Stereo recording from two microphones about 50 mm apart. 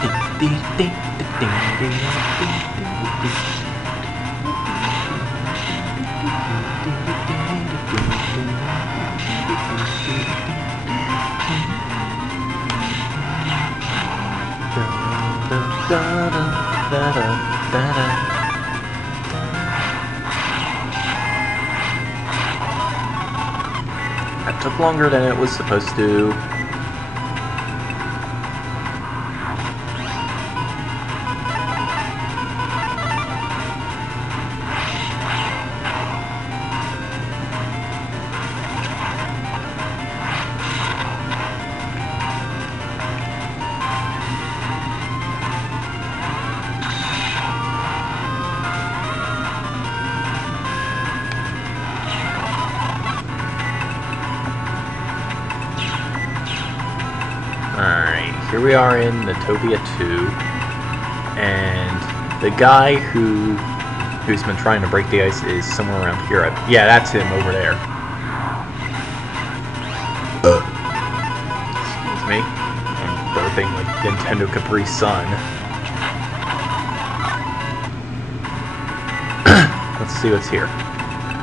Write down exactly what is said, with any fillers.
That took longer than it was supposed to. Here we are in Natopia two, and the guy who who's been trying to break the ice is somewhere around here. Yeah, that's him over there. Uh. Excuse me. I'm burping like Nintendo Capri Sun. Let's see what's here.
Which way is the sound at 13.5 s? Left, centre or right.
Centre.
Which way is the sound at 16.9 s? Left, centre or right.
Centre.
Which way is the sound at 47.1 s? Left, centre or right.
Centre.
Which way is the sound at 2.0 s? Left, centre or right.
Centre.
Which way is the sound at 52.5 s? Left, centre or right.
Right.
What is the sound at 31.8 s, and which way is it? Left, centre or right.
Music, right.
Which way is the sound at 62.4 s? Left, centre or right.
Centre.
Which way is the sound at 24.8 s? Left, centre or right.
Centre.